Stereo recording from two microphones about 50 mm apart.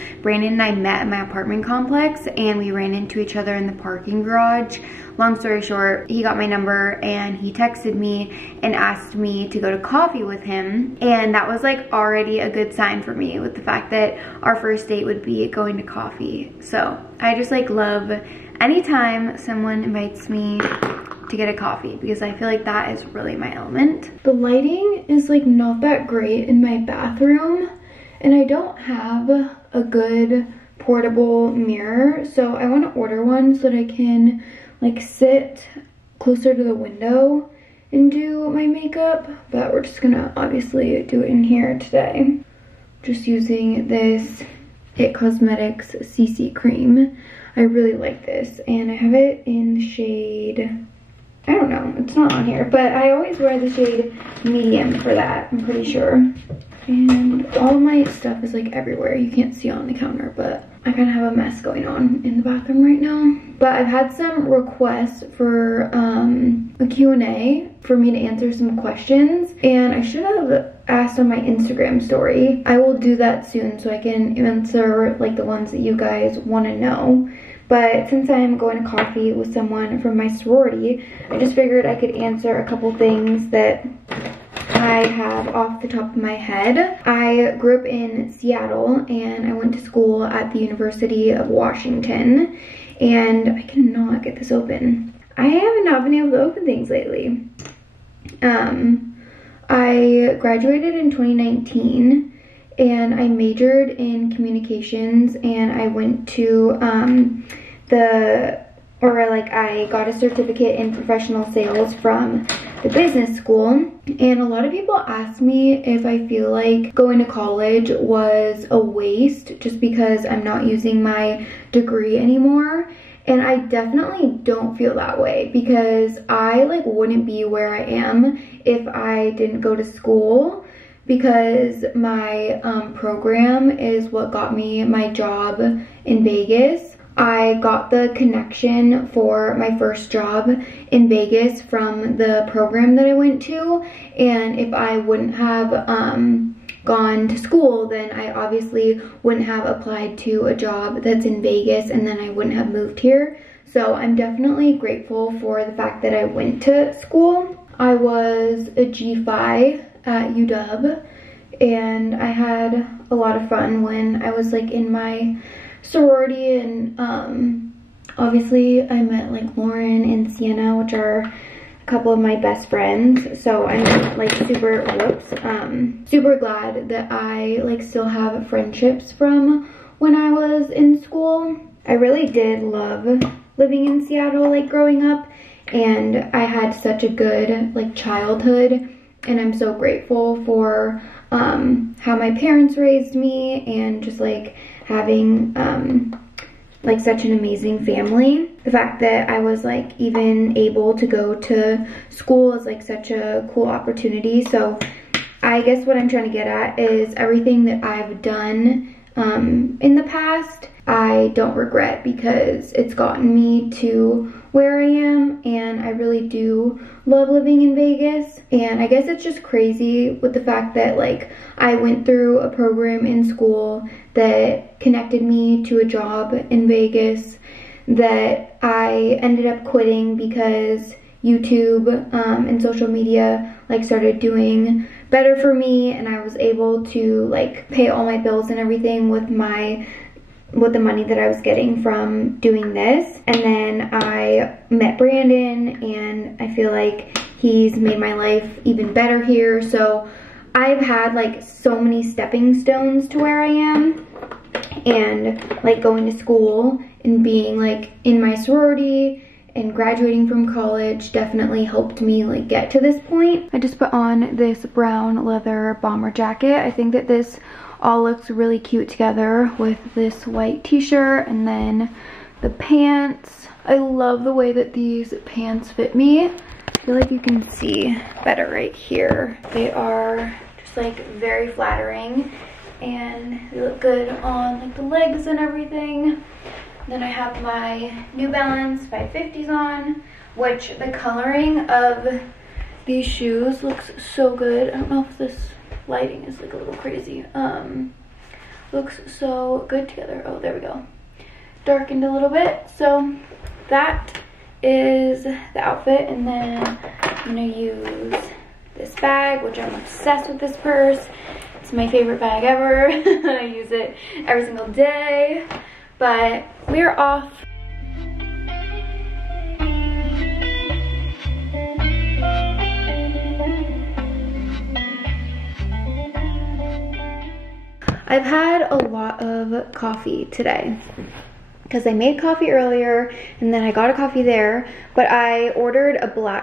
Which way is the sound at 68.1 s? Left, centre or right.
Left.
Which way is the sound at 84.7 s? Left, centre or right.
Left.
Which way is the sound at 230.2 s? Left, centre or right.
Left.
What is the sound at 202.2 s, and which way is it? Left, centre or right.
Speech, left.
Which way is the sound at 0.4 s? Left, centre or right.
Left.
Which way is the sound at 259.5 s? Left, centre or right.
Left.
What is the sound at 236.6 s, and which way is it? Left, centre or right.
Speech, left.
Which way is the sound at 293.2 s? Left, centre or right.
Left.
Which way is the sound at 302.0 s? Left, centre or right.
Right.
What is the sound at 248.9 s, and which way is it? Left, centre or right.
A woman's voice, left.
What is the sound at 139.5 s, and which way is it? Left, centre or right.
A woman's voice, left.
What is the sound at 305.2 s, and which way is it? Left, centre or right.
A woman's voice, right.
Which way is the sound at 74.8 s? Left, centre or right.
Left.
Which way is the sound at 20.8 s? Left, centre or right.
Left.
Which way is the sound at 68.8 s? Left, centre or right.
Left.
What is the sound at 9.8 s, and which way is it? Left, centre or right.
A woman's voice, left.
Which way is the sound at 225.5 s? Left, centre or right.
Left.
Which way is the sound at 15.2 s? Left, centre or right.
Right.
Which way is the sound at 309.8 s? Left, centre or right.
Left.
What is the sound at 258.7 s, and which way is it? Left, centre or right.
Child singing, left.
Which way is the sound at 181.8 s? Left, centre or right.
Left.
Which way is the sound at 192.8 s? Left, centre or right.
Left.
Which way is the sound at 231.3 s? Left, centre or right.
Left.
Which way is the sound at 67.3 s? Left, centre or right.
Left.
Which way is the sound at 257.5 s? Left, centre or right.
Left.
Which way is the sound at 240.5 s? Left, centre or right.
Left.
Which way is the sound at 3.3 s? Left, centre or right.
Left.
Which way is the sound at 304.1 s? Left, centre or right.
Right.